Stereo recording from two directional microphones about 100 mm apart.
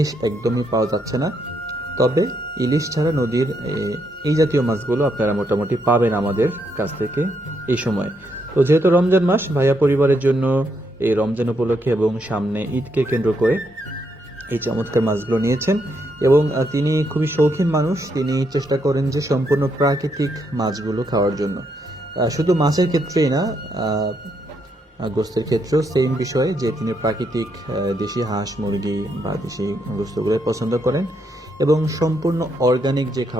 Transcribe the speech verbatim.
ইলিশ একদমই পাওয়া যাচ্ছে না। তবে ইলিশ ছাড়া নদীর এই জাতীয় মাছগুলো আপনারা মোটামুটি পাবেন আমাদের কাছ থেকে এই সময়। তো যেহেতু রমজান মাস, ভাইয়া পরিবারের জন্য এই রমজান উপলক্ষে এবং সামনে ঈদকে কেন্দ্র করে এই চমৎকার মাছগুলো নিয়েছেন। এবং তিনি খুবই শৌখিন মানুষ, তিনি চেষ্টা করেন যে সম্পূর্ণ প্রাকৃতিক মাছগুলো খাওয়ার জন্য। শুধু মাছের ক্ষেত্রেই না, গোস্তের ক্ষেত্রেও সেম বিষয়, যে তিনি প্রাকৃতিক দেশি হাঁস মুরগি বা দেশি গোস্তগুলো পছন্দ করেন এবং সম্পূর্ণ অর্গানিক যে খাবার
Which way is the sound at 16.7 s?
30° right (ahead or behind).